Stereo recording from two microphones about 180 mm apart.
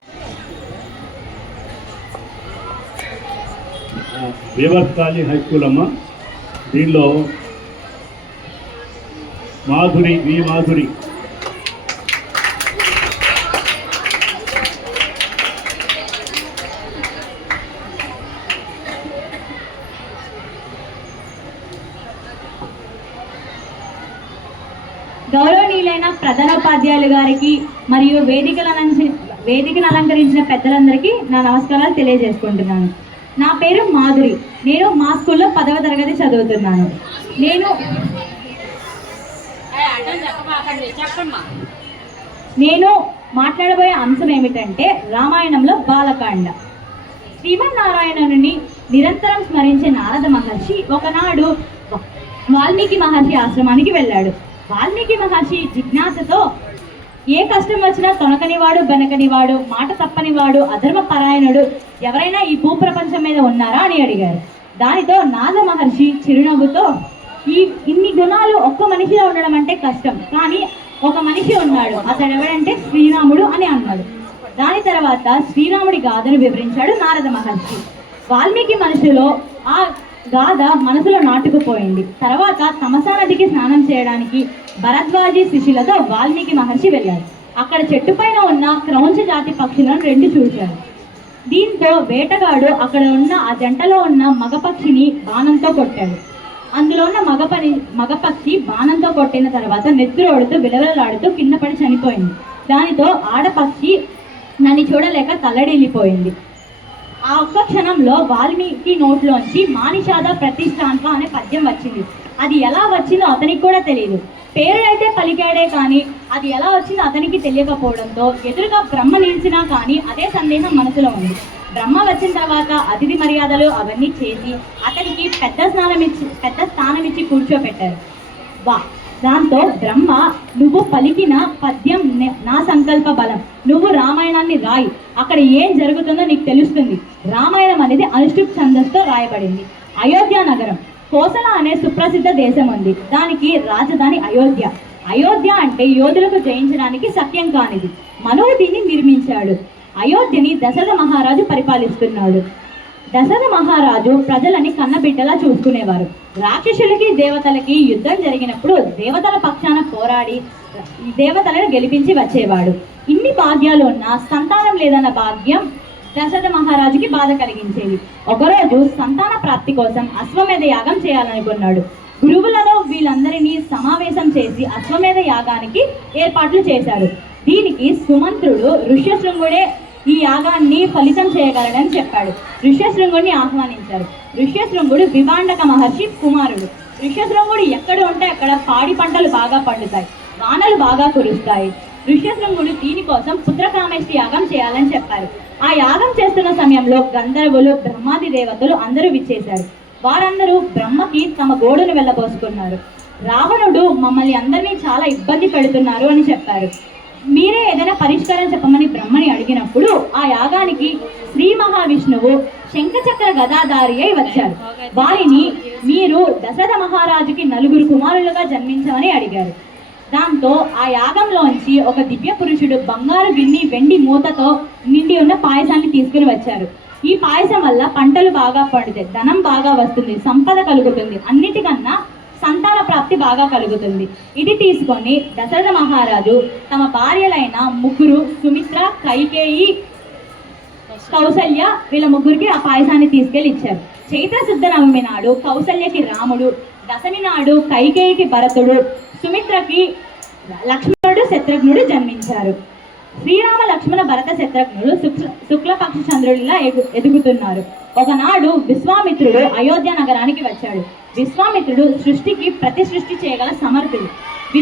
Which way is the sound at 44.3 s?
40° right (ahead or behind).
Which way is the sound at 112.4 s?
45° right (ahead or behind).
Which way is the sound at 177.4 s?
40° right (ahead or behind).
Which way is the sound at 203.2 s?
40° right (ahead or behind).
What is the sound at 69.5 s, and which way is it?
A woman's voice, 45° right (ahead or behind).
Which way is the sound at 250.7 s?
40° right (ahead or behind).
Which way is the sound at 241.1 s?
40° right (ahead or behind).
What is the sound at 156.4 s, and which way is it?
A woman's voice, 40° right (ahead or behind).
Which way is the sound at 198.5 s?
40° right (ahead or behind).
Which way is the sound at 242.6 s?
40° right (ahead or behind).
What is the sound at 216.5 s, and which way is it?
A woman's voice, 45° right (ahead or behind).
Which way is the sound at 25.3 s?
45° right (ahead or behind).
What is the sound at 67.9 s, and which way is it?
A woman's voice, 45° right (ahead or behind).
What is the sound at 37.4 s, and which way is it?
A woman's voice, 50° right (ahead or behind).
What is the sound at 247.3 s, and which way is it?
A woman's voice, 40° right (ahead or behind).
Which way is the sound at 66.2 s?
40° right (ahead or behind).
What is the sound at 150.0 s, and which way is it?
A woman's voice, 40° right (ahead or behind).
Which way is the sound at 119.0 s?
40° right (ahead or behind).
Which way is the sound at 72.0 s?
40° right (ahead or behind).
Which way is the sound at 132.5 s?
45° right (ahead or behind).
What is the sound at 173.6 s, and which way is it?
A woman's voice, 35° right (ahead or behind).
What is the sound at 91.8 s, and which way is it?
A woman's voice, 40° right (ahead or behind).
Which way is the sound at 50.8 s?
40° right (ahead or behind).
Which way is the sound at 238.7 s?
40° right (ahead or behind).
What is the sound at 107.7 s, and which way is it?
A woman's voice, 45° right (ahead or behind).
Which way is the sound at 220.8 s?
40° right (ahead or behind).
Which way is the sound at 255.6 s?
45° right (ahead or behind).